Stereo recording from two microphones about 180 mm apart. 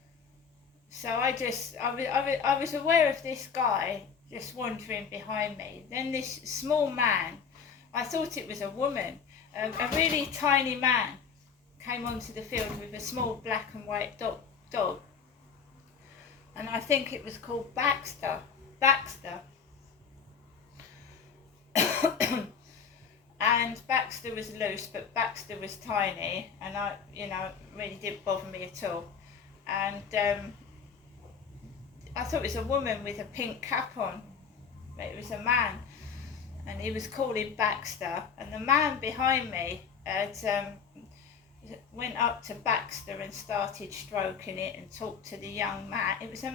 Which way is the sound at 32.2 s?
20° right (ahead or behind).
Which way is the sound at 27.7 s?
15° right (ahead or behind).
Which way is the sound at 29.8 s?
15° right (ahead or behind).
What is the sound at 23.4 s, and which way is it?
A woman's voice, 15° right (ahead or behind).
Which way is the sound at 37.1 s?
15° right (ahead or behind).